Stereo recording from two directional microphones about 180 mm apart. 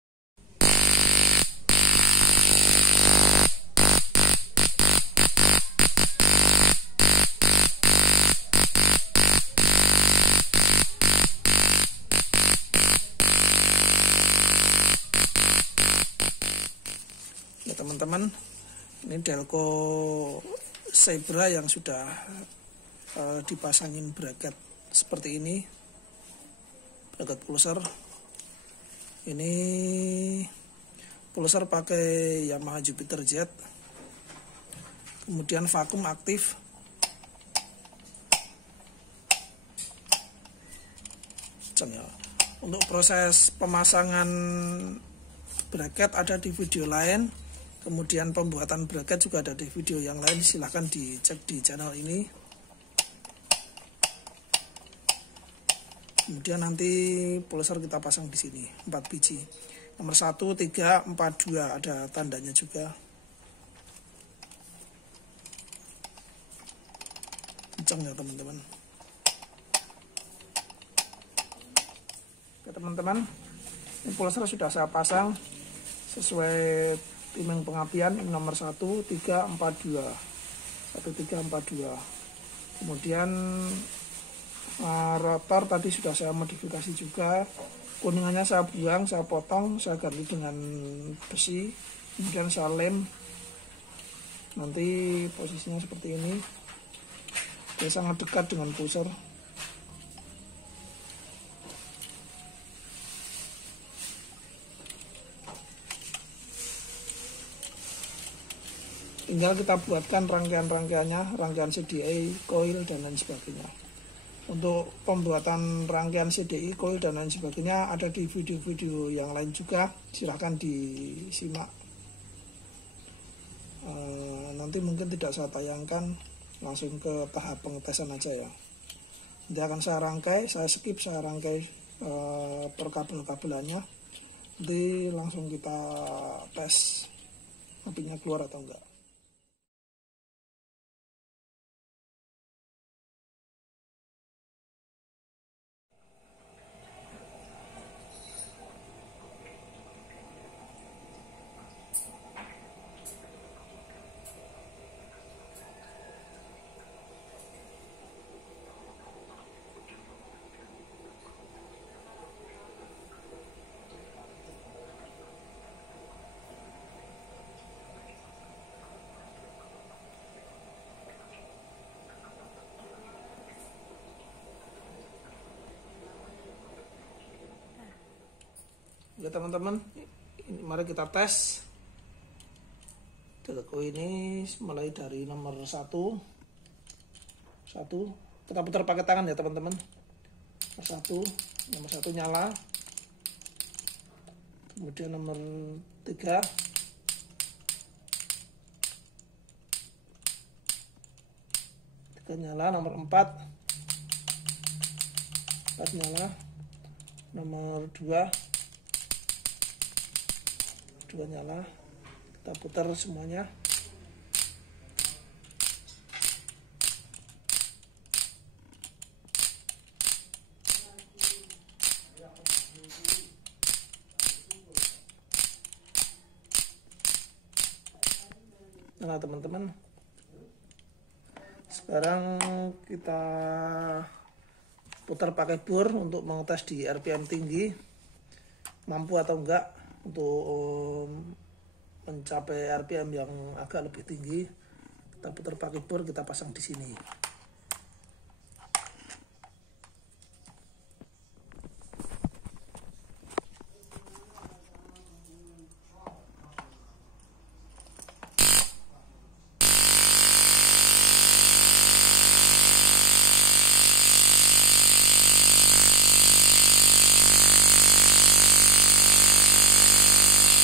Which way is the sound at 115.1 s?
45° left (ahead or behind).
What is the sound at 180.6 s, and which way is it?
Speech, 40° right (ahead or behind).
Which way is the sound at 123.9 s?
45° left (ahead or behind).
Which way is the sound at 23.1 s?
50° left (ahead or behind).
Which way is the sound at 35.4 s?
50° left (ahead or behind).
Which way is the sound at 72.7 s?
30° left (ahead or behind).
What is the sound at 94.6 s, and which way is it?
Speech, 35° left (ahead or behind).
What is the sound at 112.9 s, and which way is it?
Speech, 35° left (ahead or behind).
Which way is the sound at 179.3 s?
45° right (ahead or behind).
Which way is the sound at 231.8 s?
65° right (ahead or behind).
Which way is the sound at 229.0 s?
60° right (ahead or behind).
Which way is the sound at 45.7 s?
50° left (ahead or behind).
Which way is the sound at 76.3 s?
30° left (ahead or behind).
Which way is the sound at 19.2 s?
50° left (ahead or behind).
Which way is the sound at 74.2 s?
35° left (ahead or behind).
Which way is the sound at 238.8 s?
65° right (ahead or behind).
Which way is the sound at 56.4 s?
55° left (ahead or behind).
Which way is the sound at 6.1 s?
Centre (ahead or behind).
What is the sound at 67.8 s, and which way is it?
Speech, 55° left (ahead or behind).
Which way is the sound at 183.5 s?
40° right (ahead or behind).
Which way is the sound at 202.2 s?
55° right (ahead or behind).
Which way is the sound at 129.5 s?
40° left (ahead or behind).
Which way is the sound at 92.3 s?
45° left (ahead or behind).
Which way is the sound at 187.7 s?
50° right (ahead or behind).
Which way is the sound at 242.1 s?
65° right (ahead or behind).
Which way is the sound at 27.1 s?
50° left (ahead or behind).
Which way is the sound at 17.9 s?
45° left (ahead or behind).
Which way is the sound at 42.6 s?
50° left (ahead or behind).